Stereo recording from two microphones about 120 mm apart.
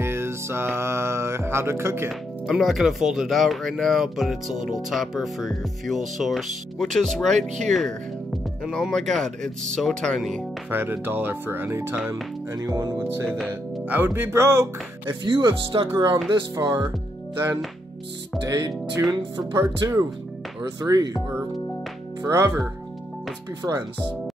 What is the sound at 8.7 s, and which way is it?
Speech, 5° left (ahead or behind).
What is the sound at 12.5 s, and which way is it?
Music, 30° right (ahead or behind).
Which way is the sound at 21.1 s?
20° right (ahead or behind).